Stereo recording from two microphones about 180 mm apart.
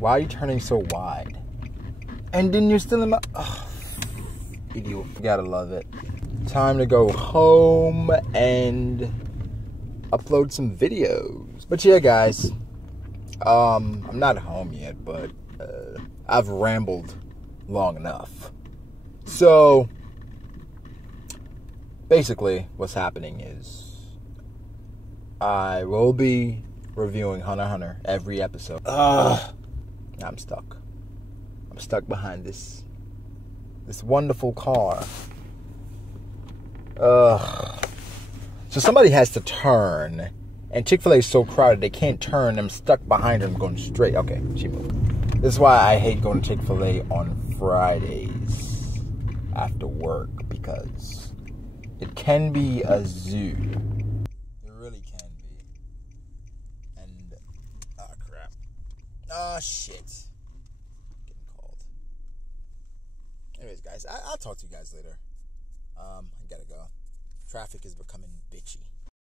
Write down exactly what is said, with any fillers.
Why are you turning so wide? And then you're still in my... Oh, idiot. You gotta love it. Time to go home and upload some videos. But yeah, guys. Um, I'm not home yet, but uh, I've rambled long enough. So, basically, what's happening is I will be reviewing Hunter x Hunter every episode. Ugh. I'm stuck. I'm stuck behind this this wonderful car. Ugh. So somebody has to turn, and Chick-fil-A is so crowded they can't turn. I'm stuck behind her. I'm going straight. Okay, she moved. This is why I hate going to Chick-fil-A on Fridays after work, because it can be a zoo. It really can be. And oh crap. Oh shit. Getting called. Anyways, guys, I I'll talk to you guys later. Um, I gotta go. Traffic is becoming bitchy.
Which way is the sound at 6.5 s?
5° left (ahead or behind).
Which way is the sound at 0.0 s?
5° left (ahead or behind).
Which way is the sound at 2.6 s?
10° left (ahead or behind).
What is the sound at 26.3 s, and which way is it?
Speech, 15° left (ahead or behind).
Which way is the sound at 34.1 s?
Centre (ahead or behind).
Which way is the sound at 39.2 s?
Centre (ahead or behind).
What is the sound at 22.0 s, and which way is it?
Speech, centre (ahead or behind).